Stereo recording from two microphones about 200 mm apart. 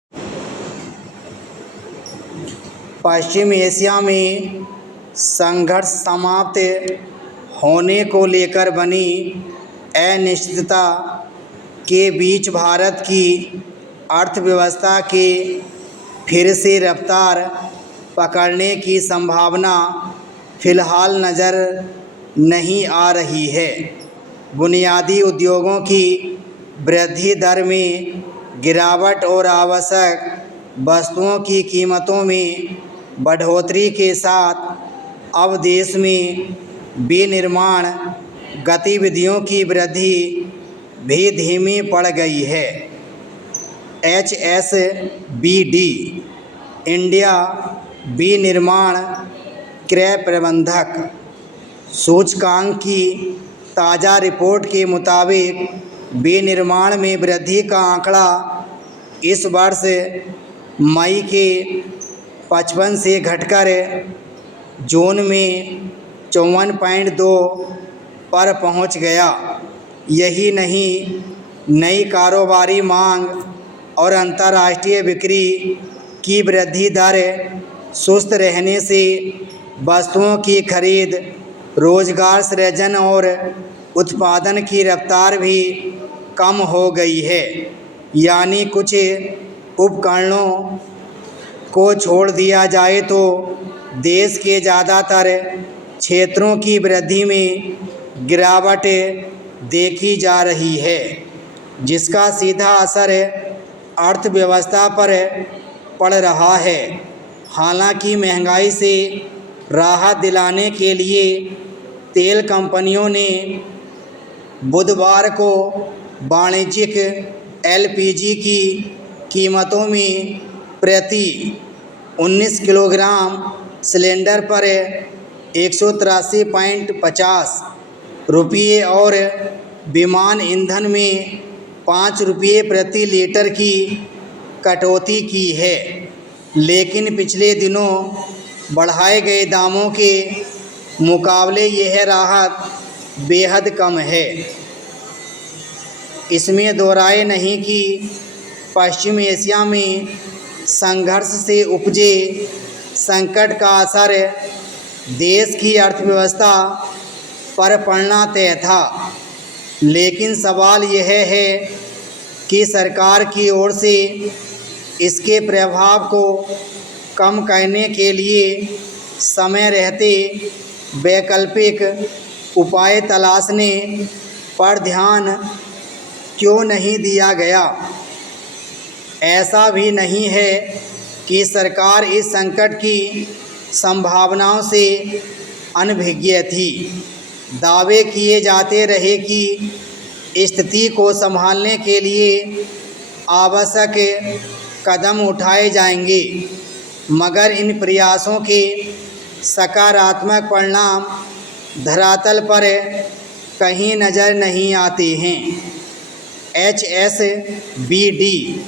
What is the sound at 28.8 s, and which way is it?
Speech, 35° right (ahead or behind).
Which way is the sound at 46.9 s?
15° right (ahead or behind).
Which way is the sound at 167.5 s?
20° right (ahead or behind).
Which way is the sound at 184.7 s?
20° right (ahead or behind).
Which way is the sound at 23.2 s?
15° right (ahead or behind).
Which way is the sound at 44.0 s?
15° right (ahead or behind).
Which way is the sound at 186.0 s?
20° right (ahead or behind).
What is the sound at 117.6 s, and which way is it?
A man's voice, 15° right (ahead or behind).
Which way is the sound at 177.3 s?
20° right (ahead or behind).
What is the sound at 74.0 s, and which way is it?
A man's voice, 15° right (ahead or behind).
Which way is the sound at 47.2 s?
35° right (ahead or behind).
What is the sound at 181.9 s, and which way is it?
Speech, 20° right (ahead or behind).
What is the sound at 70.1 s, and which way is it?
A man's voice, 15° right (ahead or behind).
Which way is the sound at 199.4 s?
35° right (ahead or behind).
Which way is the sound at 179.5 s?
40° right (ahead or behind).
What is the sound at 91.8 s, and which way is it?
A man's voice, 15° right (ahead or behind).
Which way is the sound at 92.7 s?
15° right (ahead or behind).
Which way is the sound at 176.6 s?
20° right (ahead or behind).